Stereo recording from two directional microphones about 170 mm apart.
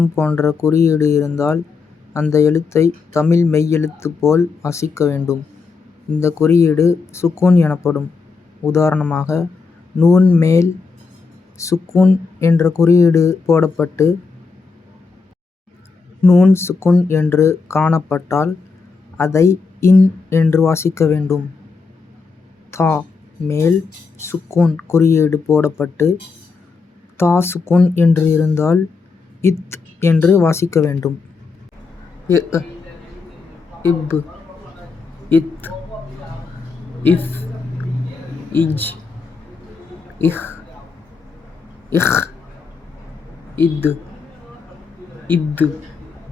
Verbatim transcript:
போன்ற குறியீடு இருந்தால் அந்த எழுத்தை தமிழ் மெய்யெழுத்து போல் வாசிக்க வேண்டும். இந்த குறியீடு சுக்கூன் எனப்படும். உதாரணமாக, நூன் மேல் சுக்கூன் என்ற குறியீடு போடப்பட்டு நூன் சுக்கூன் என்று காணப்பட்டால் அதை இன் என்று வாசிக்க வேண்டும். தா மேல் சுக்கூன் குறியீடு போடப்பட்டு தா சுக்கூன் என்று இருந்தால் இத் என்று வாசிக்க வேண்டும். இப், இத், இஃப், இஜ், இஹ், இஹ், இத், இத்து.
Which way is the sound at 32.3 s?
15° left (ahead or behind).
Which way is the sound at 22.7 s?
15° left (ahead or behind).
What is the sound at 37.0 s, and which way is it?
A man's voice, 10° left (ahead or behind).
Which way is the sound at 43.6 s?
15° left (ahead or behind).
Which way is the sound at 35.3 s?
10° left (ahead or behind).